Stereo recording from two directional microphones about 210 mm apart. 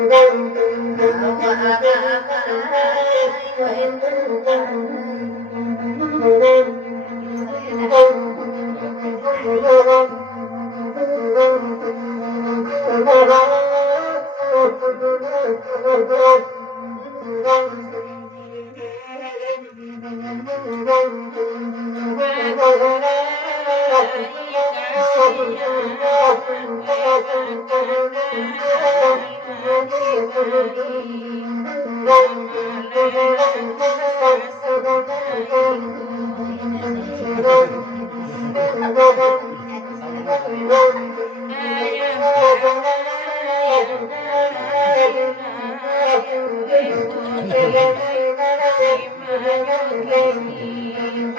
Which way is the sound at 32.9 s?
15° right (ahead or behind).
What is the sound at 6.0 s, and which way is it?
Music, 30° right (ahead or behind).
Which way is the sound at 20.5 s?
15° right (ahead or behind).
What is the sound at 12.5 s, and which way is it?
Music, 15° right (ahead or behind).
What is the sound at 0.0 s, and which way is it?
Music, 35° right (ahead or behind).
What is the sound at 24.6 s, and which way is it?
Music, 15° right (ahead or behind).